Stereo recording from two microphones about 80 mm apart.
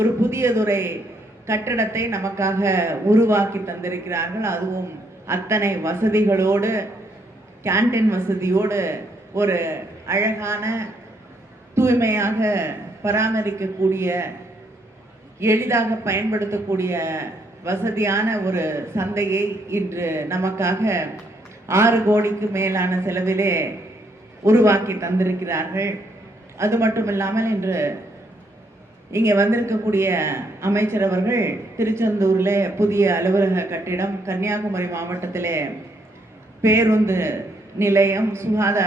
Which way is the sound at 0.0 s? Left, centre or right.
Right.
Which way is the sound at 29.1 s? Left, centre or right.
Right.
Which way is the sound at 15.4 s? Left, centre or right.
Right.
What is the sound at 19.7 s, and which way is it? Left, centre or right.
Speech, right.